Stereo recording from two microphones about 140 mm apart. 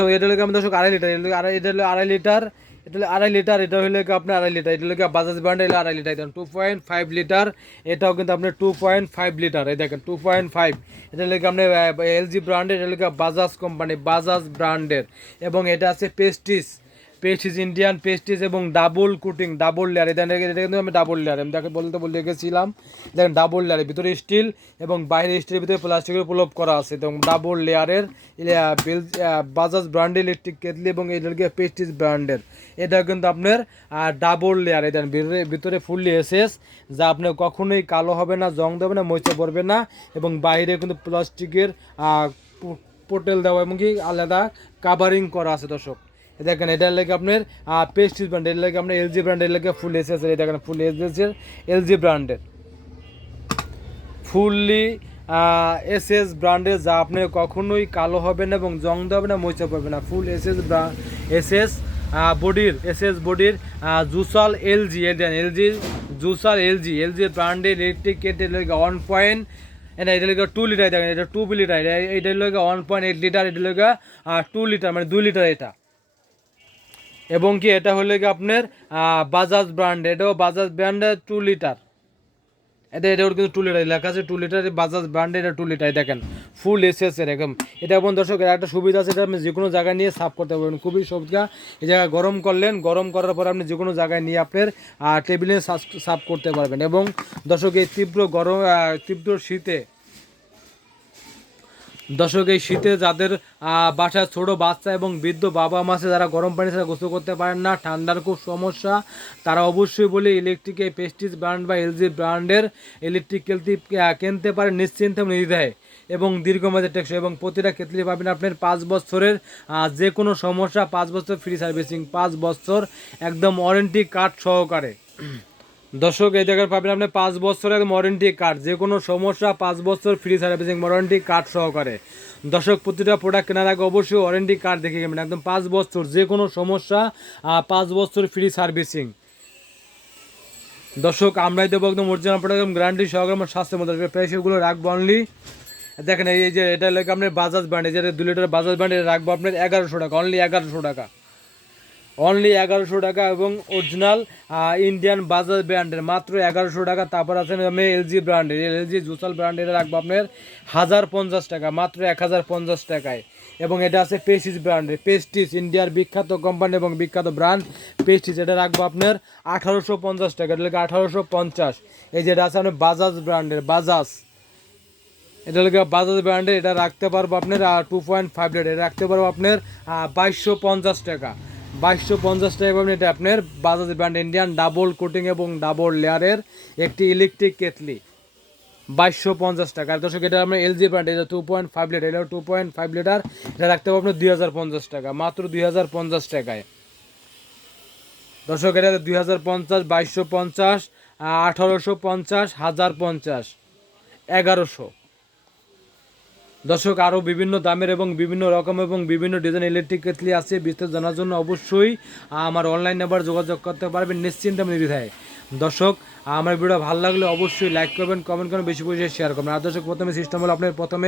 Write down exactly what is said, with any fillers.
এটা হলো আমি দর্শক আড়াই লিটার, এটা হলো আড়াই লিটার, এটা হলো আড়াই লিটার, এটা হলো আপনার আড়াই লিটার, এটা হলো বাজাজ ব্র্যান্ড, এলো আড়াই litre, two point five litre, এটাও কিন্তু আপনার টু পয়েন্ট ফাইভ লিটার, এই দেখেন টু পয়েন্ট ফাইভ, এটা হলো আপনার এলজি ব্র্যান্ডের, এটা হলো বাজাজ কোম্পানি, বাজাজ ব্র্যান্ডের, এবং এটা আছে পেস্টিস, পেস্টিস ইন্ডিয়ান পেস্টিস এবং ডাবল কোটিং, ডাবল লেয়ার, এটা এটা কিন্তু আমি ডাবল লেয়ার আমি দেখে বলতে বলে গেছিলাম, দেখেন ডাবল লেয়ারের ভিতরে স্টিল এবং বাইরে স্টিলের ভিতরে প্লাস্টিকের উপলব্ধ করা আছে, এবং ডাবল লেয়ারের বাজাজ ব্র্যান্ডের ইলেকট্রিক কেটলি এবং এটাকে পেস্টিস ব্র্যান্ডের, এটা কিন্তু আপনার ডাবল লেয়ার, এটা ভিতরে ফুললি এসএস, যা আপনার কখনোই কালো হবে না, জং দেবে না, মরিচা পড়বে না, এবং বাইরে কিন্তু প্লাস্টিকের পোর্টেল দেওয়া এবং কি আলাদা কাভারিং করা আছে দর্শক। দেখেন এটার লাগে আপনার পেস্টিস ব্র্যান্ড, এর লাগে আপনার এলজি ব্র্যান্ডের লাগে ফুল এসএস, এই দেখেন ফুল এসএস এলজি ব্র্যান্ডের, ফুললি এসএস ব্র্যান্ডের, যা আপনার কখনোই কালো হবে না এবং জং দেবে না, মরিচা পড়বে না, ফুল এসএস এসএস বডির, এসএস বডির জুসাল এলজি, দেন এলজি জুসাল এলজি, এলজি ব্র্যান্ডের ইলেকট্রিক কেটলি লাগে ওয়ান পয়েন্ট, এটা এটা লাগে টু লিটার, দেখেন এটা টু লিটার, এটা লাগে ওয়ান পয়েন্ট এইট লিটার, এটা লাগে টু লিটার মানে দুই লিটার এটা, এবং কি এটা হলে কি আপনার বাজাজ ব্র্যান্ড, এটাও বাজাজ ব্র্যান্ডের টু লিটার, এটা এটা কিন্তু টু লিটার লেখা আছে, টু লিটার বাজাজ ব্র্যান্ডের, এটা টু লিটার, দেখেন ফুল এসএস এরকম। এটা এবং দর্শকের একটা সুবিধা আছে, এটা আপনি যে কোনো জায়গায় নিয়ে সাফ করতে পারবেন, খুবই সুবিধা, এই জায়গায় গরম করলেন, গরম করার পর আপনি যে কোনো জায়গায় নিয়ে আপনার টেবিলে সাফ করতে পারবেন। এবং দর্শক এই তীব্র গরম তীব্র শীতে, দর্শক এই শীতে যাদের বাসায় ছোটো বাচ্চা এবং বৃদ্ধ বাবা মা আছে, যারা গরম পানি ছাড়া গোসল করতে পারেন না, ঠান্ডার খুব সমস্যা, তারা অবশ্যই বলে ইলেকট্রিক এই পেস্টিস ব্র্যান্ড বা এলজি ব্র্যান্ডের ইলেকট্রিক কেটলি কিনতে পারেন নিশ্চিন্তে এবং নির্দ্বিধায়, এবং দীর্ঘমেয়াদী টেকসই, এবং প্রতিটা কেটলি পাবেন আপনার পাঁচ বছরের যে কোনো সমস্যা, পাঁচ বছর ফ্রি সার্ভিসিং, পাঁচ বছর একদম ওয়ারেন্টি কার্ড সহকারে। দর্শক এই জায়গায় পাবেন আপনি পাঁচ বছরের ওয়ারেন্টি কার্ড, যে কোনো সমস্যা পাঁচ বছর ফ্রি সার্ভিসিং ওয়ারেন্টি কার্ড সহকারে। দর্শক প্রতিটা প্রোডাক্ট কেনার আগে অবশ্যই ওয়ারেন্টি কার্ড দেখে নেবেন, একদম পাঁচ বছর যে কোনো সমস্যা পাঁচ বছর ফ্রি সার্ভিসিং। দর্শক আমরাই দেবো একদম অরিজিনাল প্রোডাক্ট গ্যারান্টি সহকারে, আমার স্বাস্থ্যের মধ্যে প্রাইসগুলো রাখবো অনলি, দেখেন এই যে এটা লাগে আপনার বাজাজ ব্র্যান্ড, এই যে দু লিটার বাজাজ ব্র্যান্ড, এটা রাখবো আপনার এগারোশো টাকা, অনলি এগারোশো টাকা, অনলি এগারোশো টাকা, এবং অরিজিনাল ইন্ডিয়ান বাজাজ ব্র্যান্ডের মাত্র এগারোশো টাকা। তারপর আছেন আমি এলজি ব্র্যান্ডের, এলজি জুসাল ব্র্যান্ডের রাখবো আপনার হাজার পঞ্চাশ টাকা, মাত্র এক হাজার পঞ্চাশ টাকায়। এবং এটা আছে পেস্টিস ব্র্যান্ডের, পেস্টিস ইন্ডিয়ার বিখ্যাত কোম্পানি এবং বিখ্যাত ব্র্যান্ড পেস্টিস, এটা রাখবো আপনার আঠারোশো পঞ্চাশ টাকা, এটা লাগে আঠারোশো পঞ্চাশ। এই যেটা আছে আপনার বাজাজ ব্র্যান্ডের, বাজাজ, এটা লাগে বাজাজ ব্র্যান্ডের, এটা রাখতে পারবো আপনার টু পয়েন্ট ফাইভ লিটার, এটা রাখতে পারবো আপনার বাইশশো পঞ্চাশ টাকা, বাইশশো পঞ্চাশ টাকা পাবেন। এটা আপনার Bajaj brand Indian double coating এবং ডাবল লেয়ারের একটি ইলেকট্রিক কেটলি, বাইশশো পঞ্চাশ টাকা। দর্শক এটা আপনার এলজি ব্র্যান্ড, এটা টু পয়েন্ট ফাইভ লিটার, এটা টু পয়েন্ট ফাইভ লিটার, এটা রাখতে পারবো আপনার দুই হাজার পঞ্চাশ টাকা, মাত্র দুই হাজার পঞ্চাশ টাকায়। দর্শক এটা দুই হাজার পঞ্চাশ, বাইশশো পঞ্চাশ, আঠারোশো পঞ্চাশ, হাজার পঞ্চাশ, এগারোশো। দর্শক আরও বিভিন্ন দামের এবং বিভিন্ন রকম এবং বিভিন্ন ডিজাইন ইলেকট্রিক কেটলি আছে, বিস্তারিত জানার জন্য অবশ্যই আমার অনলাইন নাম্বার যোগাযোগ করতে পারবেন নিশ্চিন্তে নির্দ্বিধায়। দর্শক আমার ভিডিও ভালো লাগলে অবশ্যই লাইক করবেন, কমেন্ট করবেন, বেশি বেশি শেয়ার করবেন। আর দর্শক প্রথমে সিস্টেম হলো আপনার প্রথমে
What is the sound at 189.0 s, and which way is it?
Speech, 20° left (ahead or behind).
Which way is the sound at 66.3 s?
10° left (ahead or behind).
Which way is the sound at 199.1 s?
20° left (ahead or behind).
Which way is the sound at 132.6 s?
10° left (ahead or behind).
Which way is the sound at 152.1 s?
10° left (ahead or behind).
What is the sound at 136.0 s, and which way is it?
A man's voice, 25° left (ahead or behind).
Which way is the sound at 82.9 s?
5° left (ahead or behind).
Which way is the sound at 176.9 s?
20° left (ahead or behind).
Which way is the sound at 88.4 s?
25° left (ahead or behind).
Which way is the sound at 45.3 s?
20° left (ahead or behind).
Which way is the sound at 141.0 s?
15° left (ahead or behind).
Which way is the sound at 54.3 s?
5° left (ahead or behind).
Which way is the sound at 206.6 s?
15° left (ahead or behind).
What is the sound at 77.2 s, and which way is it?
Speech, 10° left (ahead or behind).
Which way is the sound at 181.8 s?
30° left (ahead or behind).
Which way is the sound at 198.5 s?
20° left (ahead or behind).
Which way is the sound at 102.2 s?
5° left (ahead or behind).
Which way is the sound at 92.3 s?
15° left (ahead or behind).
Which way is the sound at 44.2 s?
35° left (ahead or behind).